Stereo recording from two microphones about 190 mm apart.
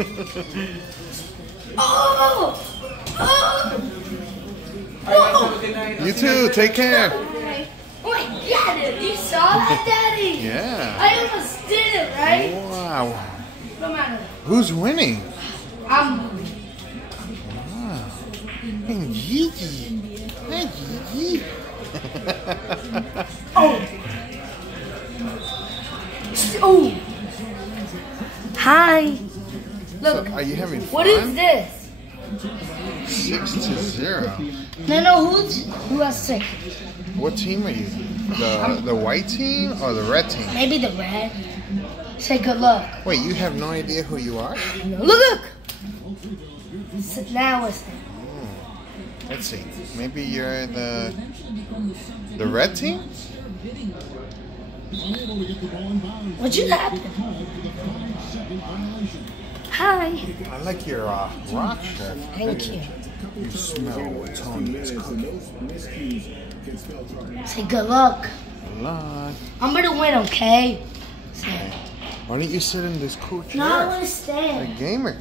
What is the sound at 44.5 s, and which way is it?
Speech, 5° left (ahead or behind).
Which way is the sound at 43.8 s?
5° right (ahead or behind).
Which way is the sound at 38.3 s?
20° left (ahead or behind).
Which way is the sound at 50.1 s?
20° left (ahead or behind).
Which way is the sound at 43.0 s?
15° left (ahead or behind).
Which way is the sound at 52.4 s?
15° left (ahead or behind).